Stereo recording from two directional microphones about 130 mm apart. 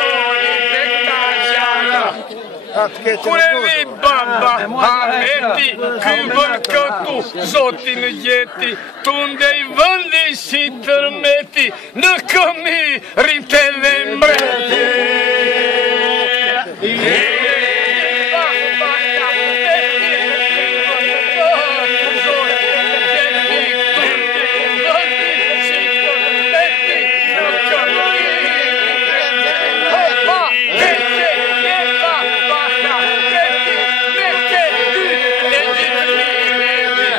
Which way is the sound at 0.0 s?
5° left (ahead or behind).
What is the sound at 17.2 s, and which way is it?
Chant, 5° right (ahead or behind).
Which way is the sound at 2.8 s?
20° left (ahead or behind).